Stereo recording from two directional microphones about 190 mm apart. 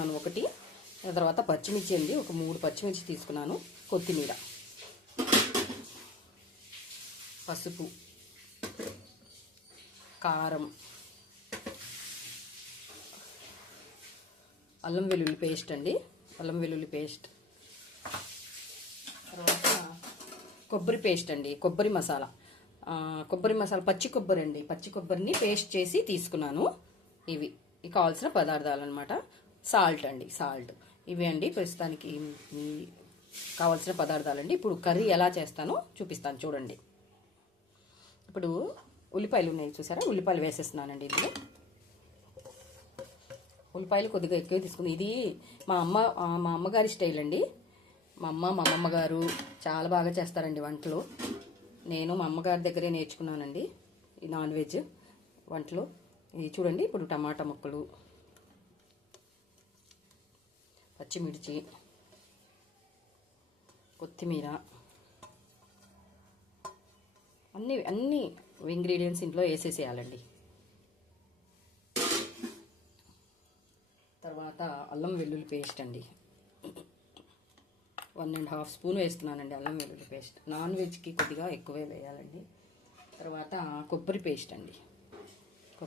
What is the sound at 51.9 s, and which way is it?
Speech, 30° left (ahead or behind).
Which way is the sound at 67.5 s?
30° left (ahead or behind).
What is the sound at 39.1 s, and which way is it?
Speech, 30° left (ahead or behind).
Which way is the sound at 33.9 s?
25° left (ahead or behind).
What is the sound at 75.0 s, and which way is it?
A woman's voice, 40° left (ahead or behind).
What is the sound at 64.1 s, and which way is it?
Speech, 30° left (ahead or behind).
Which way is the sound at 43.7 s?
30° left (ahead or behind).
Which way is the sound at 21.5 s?
25° left (ahead or behind).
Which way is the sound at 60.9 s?
30° left (ahead or behind).